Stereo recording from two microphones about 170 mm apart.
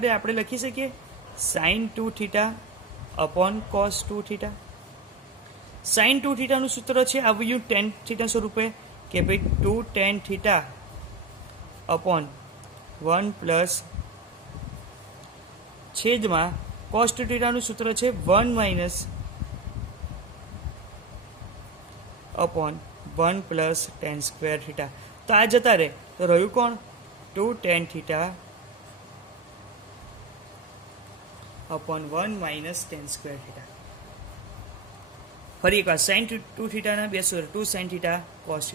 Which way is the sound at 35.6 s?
60° right (ahead or behind).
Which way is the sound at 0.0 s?
40° right (ahead or behind).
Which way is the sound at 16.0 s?
30° right (ahead or behind).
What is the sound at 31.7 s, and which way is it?
Speech, 40° right (ahead or behind).